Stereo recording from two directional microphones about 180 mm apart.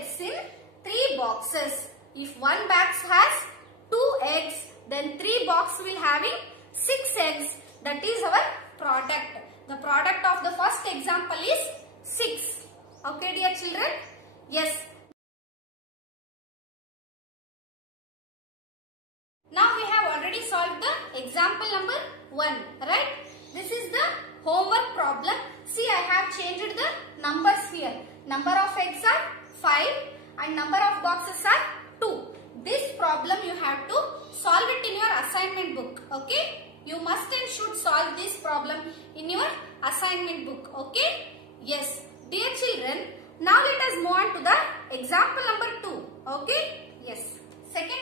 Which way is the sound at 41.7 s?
30° left (ahead or behind).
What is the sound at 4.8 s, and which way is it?
A woman's voice, 10° left (ahead or behind).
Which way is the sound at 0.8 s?
15° left (ahead or behind).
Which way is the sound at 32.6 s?
15° left (ahead or behind).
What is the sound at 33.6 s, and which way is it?
A woman's voice, 30° left (ahead or behind).